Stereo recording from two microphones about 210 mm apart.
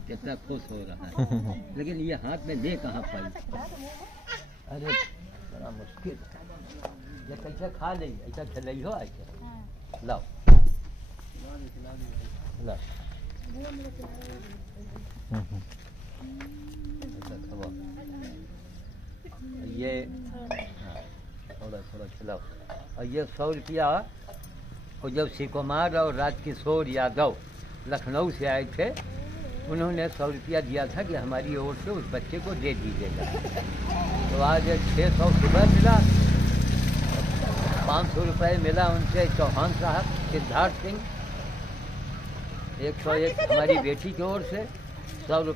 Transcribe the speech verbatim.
कितना खुश हो रहा है, लेकिन ये हाथ में ले कहाँ पाई। अरे बड़ा मुश्किल, ये कैसे खा ले, ऐसा खिलाई हो ऐसा। लाओ लाओ ऐसा खवा, ये थोड़ा थोड़ा खिलाओ। और ये सौ रुपया और जब श्री कुमार और राजकिशोर यादव लखनऊ से आए थे, उन्होंने सौ रुपया दिया था कि हमारी ओर से उस बच्चे को दे दीजिएगा। तो आज छः सौ सुबह मिला, पाँच सौ रुपये मिला उनसे चौहान साहब सिद्धार्थ सिंह, एक सौ एक हमारी बेटी की ओर से, सौ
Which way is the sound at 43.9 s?
Centre (ahead or behind).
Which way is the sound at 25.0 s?
5° right (ahead or behind).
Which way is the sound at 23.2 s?
10° right (ahead or behind).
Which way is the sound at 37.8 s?
5° right (ahead or behind).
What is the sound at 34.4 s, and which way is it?
Speech, 5° right (ahead or behind).